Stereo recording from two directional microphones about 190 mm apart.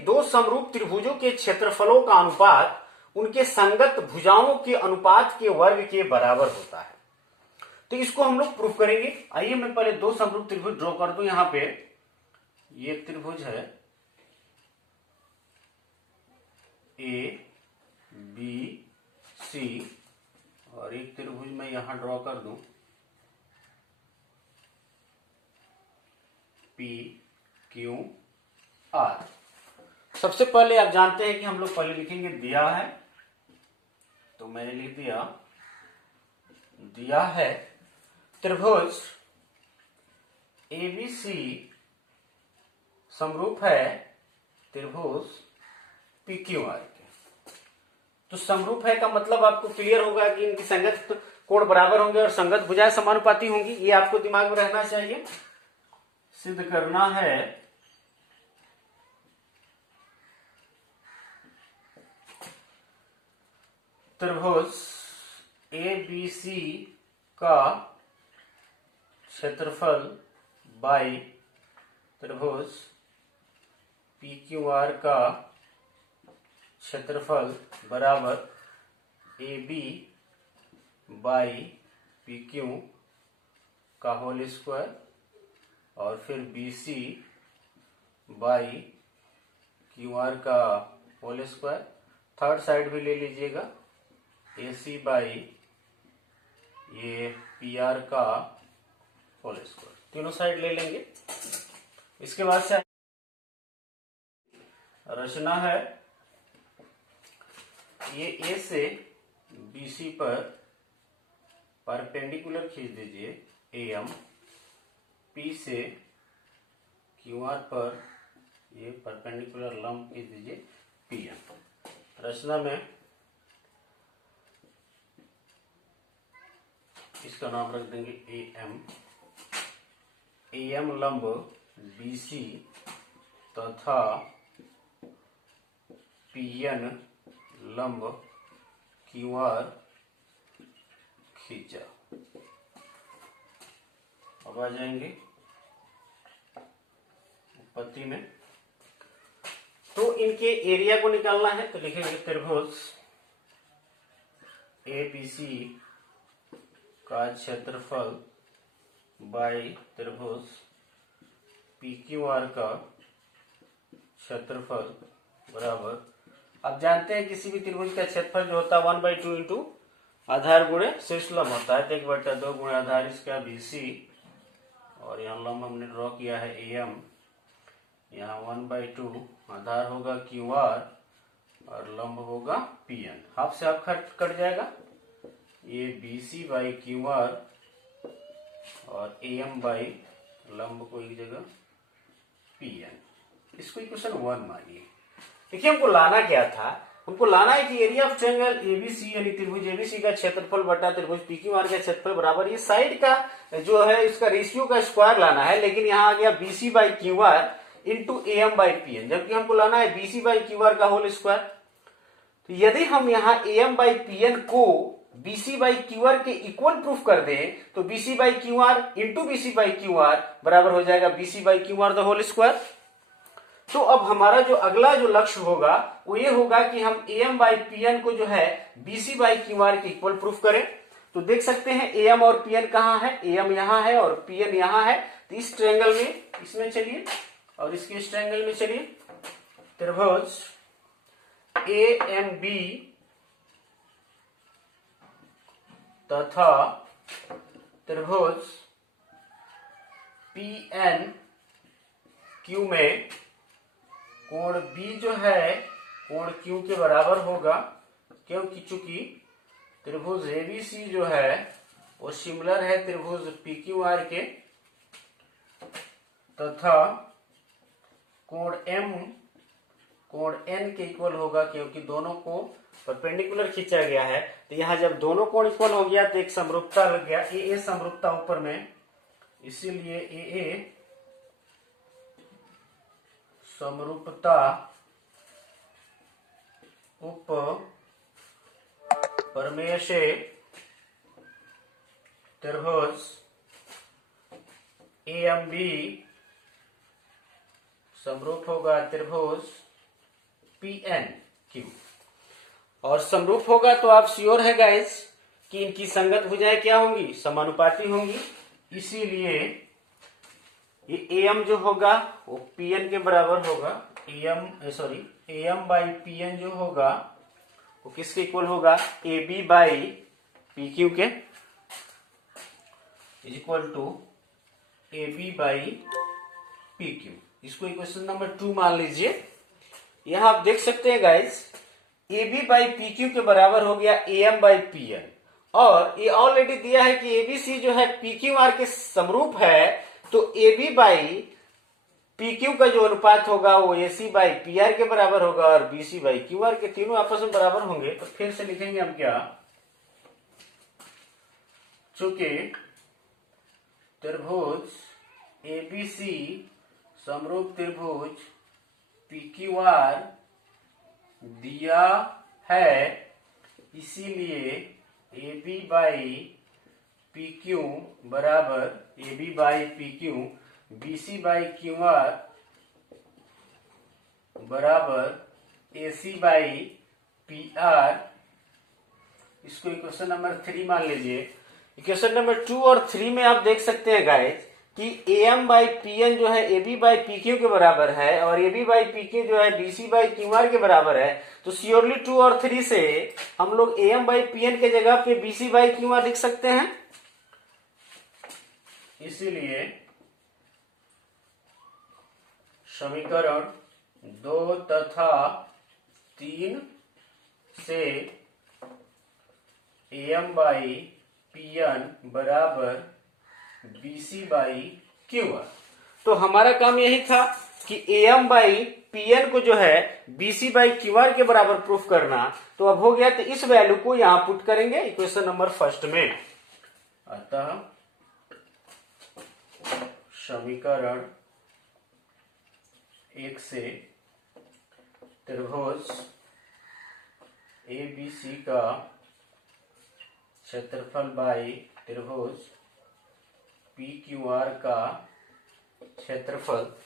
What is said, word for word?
दो समरूप त्रिभुजों के क्षेत्रफलों का अनुपात उनके संगत भुजाओं के अनुपात के वर्ग के बराबर होता है। तो इसको हम लोग प्रूफ करेंगे। आइए मैं पहले दो समरूप त्रिभुज ड्रॉ कर दूं। यहां पे ये त्रिभुज है ए बी सी और एक त्रिभुज मैं यहां ड्रॉ कर दूं पी क्यू आर। सबसे पहले आप जानते हैं कि हम लोग पहले लिखेंगे दिया है, तो मैंने लिख दिया दिया है त्रिभुज एबीसी समरूप है त्रिभुज पीक्यूआर के। तो समरूप है का मतलब आपको क्लियर होगा कि इनकी संगत कोण बराबर होंगे और संगत भुजाएं समानुपाती होंगी। ये आपको दिमाग में रहना चाहिए। सिद्ध करना है त्रिभुज ए बी सी का क्षेत्रफल बाई त्रिभुज पी क्यू आर का क्षेत्रफल बराबर A B by P Q का होल स्क्वायर और फिर B C by Q R का होल स्क्वायर। थर्ड साइड भी ले लीजिएगा ए सी बाई ये पी आर का होल स्क्वायर, तीनों साइड ले लेंगे। इसके बाद से रचना है ये ए से बी सी पर परपेंडिकुलर खींच दीजिए ए एम, पी से क्यू आर पर ये परपेंडिकुलर लंब खींच दीजिए पी एम। रचना में इसका नाम रख देंगे ए एम। ए एम लंब बी सी तथा पी एन लंब क्यू आर खींचा। अब आ जाएंगे उत्पत्ति में। तो इनके एरिया को निकालना है, तो लिखेंगे त्रिभुज ए बी सी का क्षेत्रफल बाई त्रिभुज पी क्यू आर का क्षेत्रफल बराबर। अब जानते हैं किसी भी त्रिभुज का क्षेत्रफल जो होता है वन बाई टू इंटू आधार गुणे शीर्ष लंब होता है। तो एक बटा दो गुणे आधार इसका बी सी और यहाँ लंब हमने ड्रॉ किया है ए एम। यहाँ वन बाई टू आधार होगा क्यू आर और लंब होगा पी एन। हाफ से हाफ कट कट जाएगा। ये B C by Q R और ए एम बाई लंब को एक जगह पी एन। इसको इक्वेशन वन मानिए। देखिए हमको लाना क्या था, हमको लाना है कि एरिया ऑफ ट्रायंगल एबीसी यानी त्रिभुज एबीसी का क्षेत्रफल बटा त्रिभुज पीक्यूआर का क्षेत्रफल बराबर ये साइड का जो है इसका रेशियो का स्क्वायर लाना है। लेकिन यहाँ आ गया BC by QR into A M by P N, जबकि हमको लाना है बीसी बाई क्यूआर का होल स्क्वायर। तो यदि हम यहाँ A M by P N को बीसी बाई क्यूआर के इक्वल प्रूफ कर दें तो BC by QR into BC by QR बराबर हो जाएगा BC by QR the whole square. तो अब हमारा जो अगला जो लक्ष्य होगा वो ये होगा कि हम A M by P N को जो है बीसी बाई क्यूआर के इक्वल प्रूफ करें। तो देख सकते हैं ए एम और पी एन कहाँ है, ए एम यहाँ है और पी एन यहाँ है। तो इस ट्रायंगल में इसमें चलिए और इसके इस ट्रायंगल में चलिए त्रिभुज ए एम बी तथा त्रिभुज पी एन क्यू में कोण बी जो है कोण क्यू के बराबर होगा, क्योंकि चूंकि त्रिभुज एबीसी जो है वो सिमिलर है त्रिभुज पी क्यू आर के, तथा कोण एम कोण एन के इक्वल होगा, क्योंकि दोनों को परपेंडिकुलर खींचा गया है। तो यहाँ जब दोनों कोण इक्वल हो गया तो एक समरूपता लग गया, ए ए समरूपता ऊपर में, इसीलिए ए ए समरूपता उप प्रमेय से त्रिभुज ए एम बी समरूप होगा त्रिभुज पी एन क्यू। और समरूप होगा तो आप श्योर है गाइस कि इनकी संगत भुजाएं क्या होंगी, समानुपाती होंगी। इसीलिए ये ए एम जो होगा वो पी एन के बराबर होगा, A am sorry A M by P N जो होगा वो किसके इक्वल होगा, A B by P Q के, is equal to A B by P Q. इसको इक्वेशन नंबर टू मान लीजिए। यहां आप देख सकते हैं guys A B by P Q के बराबर हो गया A M by P N, और ये ऑलरेडी दिया है कि एबीसी जो है पी क्यू आर के समरूप है, तो A B by P Q का जो अनुपात होगा वो ए सी बाई पी आर के बराबर होगा, और B C by Q R के तीनों आपस में बराबर होंगे। तो फिर से लिखेंगे हम क्या, चूंकि त्रिभुज एबीसी समरूप त्रिभुज पी क्यू आर दिया है, इसीलिए A B by P Q बराबर A B by P Q, B C by Q R बराबर ए सी बाई पी आर। इसको इक्वेशन नंबर थ्री मान लीजिए। इक्वेशन नंबर टू और थ्री में आप देख सकते हैं गाइस कि A M by P N जो है A B by P Q के बराबर है, और A B by P Q जो है B C by Q R के बराबर है। तो श्योरली टू और थ्री से हम लोग A M by P N के जगह पे B C by Q R लिख सकते हैं। इसीलिए समीकरण दो तथा तीन से A M by P N बराबर B C by Q R. तो हमारा काम यही था कि A M by P N को जो है B C by Q R के बराबर प्रूफ करना। तो अब हो गया, तो इस वैल्यू को यहां पुट करेंगे इक्वेशन नंबर फर्स्ट में। अतः समीकरण एक से त्रिभुज ए बी सी का क्षेत्रफल बाई त्रिभुज पी क्यू आर का क्षेत्रफल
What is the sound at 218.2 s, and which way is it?
A man's voice, 5° right (ahead or behind).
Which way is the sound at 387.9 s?
Centre (ahead or behind).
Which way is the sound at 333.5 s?
25° left (ahead or behind).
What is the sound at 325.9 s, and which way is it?
Music, 50° left (ahead or behind).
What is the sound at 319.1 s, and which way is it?
Speech, centre (ahead or behind).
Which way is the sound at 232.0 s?
Centre (ahead or behind).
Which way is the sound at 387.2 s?
10° left (ahead or behind).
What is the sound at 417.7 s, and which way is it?
Speech, 20° left (ahead or behind).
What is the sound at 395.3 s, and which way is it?
Speech, centre (ahead or behind).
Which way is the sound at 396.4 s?
10° left (ahead or behind).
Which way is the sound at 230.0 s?
15° left (ahead or behind).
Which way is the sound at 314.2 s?
Centre (ahead or behind).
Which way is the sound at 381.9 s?
25° left (ahead or behind).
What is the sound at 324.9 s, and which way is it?
Speech, centre (ahead or behind).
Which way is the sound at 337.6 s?
25° left (ahead or behind).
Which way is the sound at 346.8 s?
15° left (ahead or behind).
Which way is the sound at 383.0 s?
5° left (ahead or behind).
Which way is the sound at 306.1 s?
35° left (ahead or behind).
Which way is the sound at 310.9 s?
5° left (ahead or behind).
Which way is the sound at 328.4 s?
10° left (ahead or behind).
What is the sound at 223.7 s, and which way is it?
Speech, 15° left (ahead or behind).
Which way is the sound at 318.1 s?
15° left (ahead or behind).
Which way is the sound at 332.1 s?
15° left (ahead or behind).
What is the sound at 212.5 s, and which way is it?
A man's voice, centre (ahead or behind).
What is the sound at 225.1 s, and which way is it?
A man's voice, centre (ahead or behind).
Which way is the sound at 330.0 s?
30° left (ahead or behind).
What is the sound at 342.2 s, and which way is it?
A man's voice, centre (ahead or behind).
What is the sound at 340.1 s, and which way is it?
Speech, 20° left (ahead or behind).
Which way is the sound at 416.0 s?
20° left (ahead or behind).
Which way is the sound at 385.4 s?
25° left (ahead or behind).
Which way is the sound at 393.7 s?
10° left (ahead or behind).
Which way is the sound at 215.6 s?
10° right (ahead or behind).